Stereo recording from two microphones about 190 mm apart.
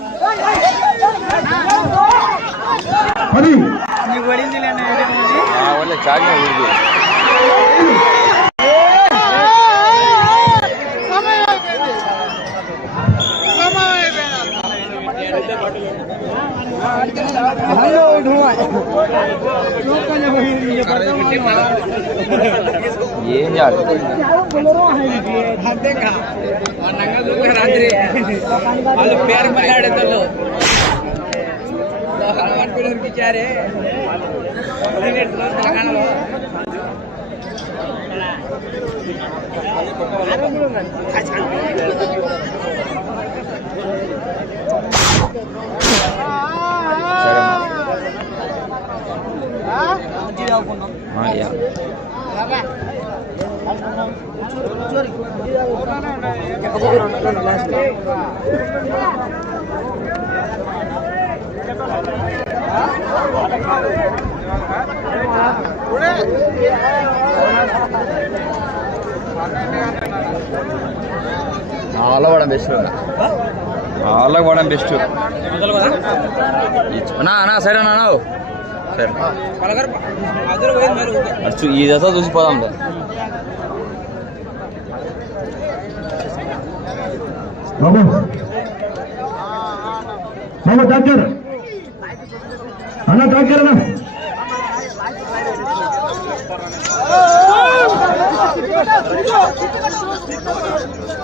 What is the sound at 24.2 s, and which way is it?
Speech, 45° right (ahead or behind).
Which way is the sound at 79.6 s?
45° right (ahead or behind).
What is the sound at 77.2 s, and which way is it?
Speech, 55° right (ahead or behind).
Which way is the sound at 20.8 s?
60° right (ahead or behind).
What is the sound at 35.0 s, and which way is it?
Speech, 55° right (ahead or behind).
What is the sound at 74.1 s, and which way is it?
A man's voice, 40° right (ahead or behind).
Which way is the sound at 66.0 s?
Centre (ahead or behind).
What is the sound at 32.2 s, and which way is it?
A man's voice, 55° right (ahead or behind).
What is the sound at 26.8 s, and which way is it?
Speech, 55° right (ahead or behind).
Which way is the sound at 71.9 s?
50° right (ahead or behind).